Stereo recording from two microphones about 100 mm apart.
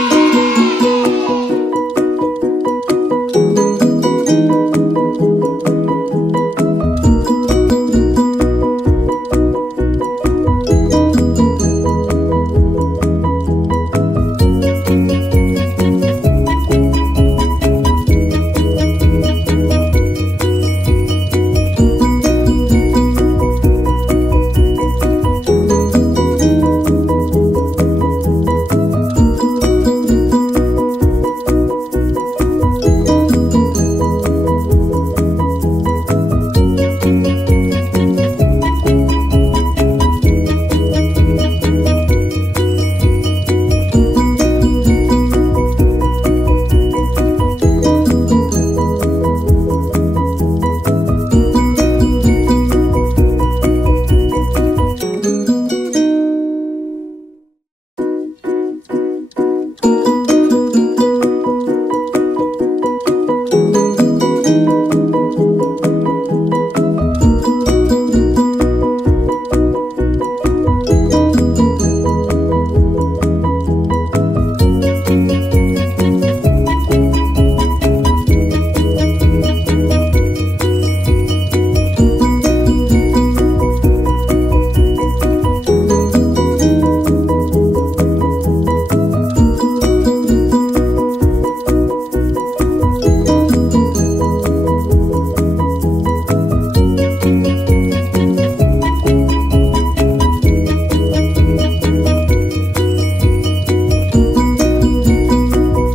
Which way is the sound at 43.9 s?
Centre (ahead or behind).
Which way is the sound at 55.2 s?
5° left (ahead or behind).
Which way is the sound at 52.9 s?
5° right (ahead or behind).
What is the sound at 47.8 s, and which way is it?
Music, centre (ahead or behind).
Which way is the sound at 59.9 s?
5° left (ahead or behind).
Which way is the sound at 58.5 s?
15° right (ahead or behind).